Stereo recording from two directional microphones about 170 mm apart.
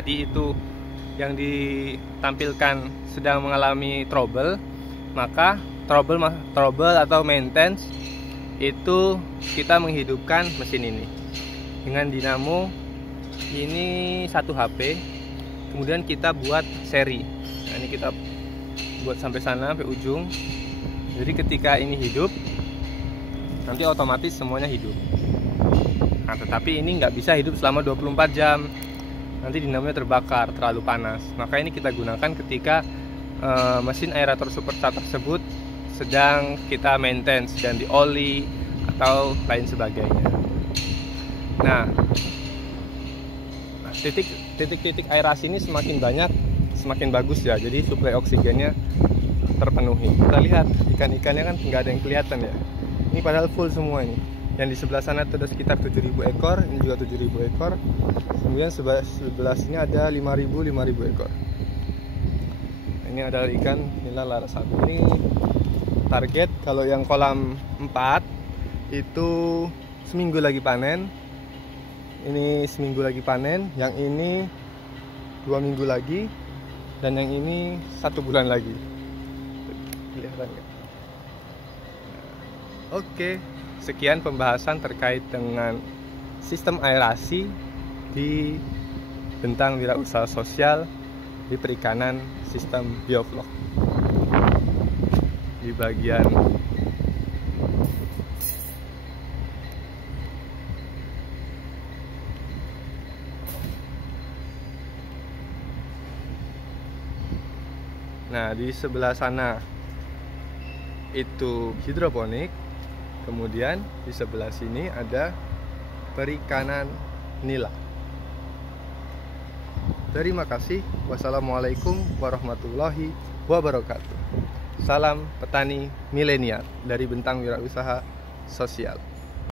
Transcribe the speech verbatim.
Jadi itu yang ditampilkan sedang mengalami trouble, maka trouble trouble atau maintenance itu kita menghidupkan mesin ini dengan dinamo ini satu H P. Kemudian kita buat seri. Nah, ini kita buat sampai sana, sampai ujung. Jadi ketika ini hidup, nanti otomatis semuanya hidup. Nah, tetapi ini nggak bisa hidup selama dua puluh empat jam. Nanti dinamonya terbakar, terlalu panas. Maka ini kita gunakan ketika uh, mesin aerator supercharger tersebut sedang kita maintenance dan di oli atau lain sebagainya. Nah, titik titik-titik aerasi ini semakin banyak, semakin bagus ya. Jadi suplai oksigennya terpenuhi. Kita lihat ikan-ikannya kan nggak ada yang kelihatan ya. Ini padahal full semua ini. Yang di sebelah sana itu ada sekitar tujuh ribu ekor, ini juga tujuh ribu ekor. Kemudian sebelah, sebelah sini ada lima ribu ekor. Ini adalah ikan nila laras satu. Ini target kalau yang kolam empat itu seminggu lagi panen. Ini seminggu lagi panen, yang ini dua minggu lagi, dan yang ini satu bulan lagi. Kelihatan nggak? Oke. Sekian pembahasan terkait dengan sistem aerasi di Bentang Wirausaha Sosial di Perikanan Sistem Biofloc. Di bagian Nah, di sebelah sana itu hidroponik. Kemudian di sebelah sini ada perikanan nila. Terima kasih. Wassalamualaikum warahmatullahi wabarakatuh. Salam petani milenial dari Bentang Wirausaha Sosial.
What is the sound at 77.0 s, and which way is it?
Speech, 30° left (ahead or behind).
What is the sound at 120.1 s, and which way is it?
Speech, 10° left (ahead or behind).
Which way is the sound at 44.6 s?
25° left (ahead or behind).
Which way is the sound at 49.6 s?
15° left (ahead or behind).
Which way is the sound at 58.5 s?
25° left (ahead or behind).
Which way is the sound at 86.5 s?
20° left (ahead or behind).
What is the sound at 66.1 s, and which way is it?
Speech, 20° left (ahead or behind).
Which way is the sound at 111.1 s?
5° left (ahead or behind).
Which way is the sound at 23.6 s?
30° left (ahead or behind).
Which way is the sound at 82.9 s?
5° right (ahead or behind).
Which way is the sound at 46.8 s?
15° left (ahead or behind).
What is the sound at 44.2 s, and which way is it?
Speech, 10° left (ahead or behind).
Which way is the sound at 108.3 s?
Centre (ahead or behind).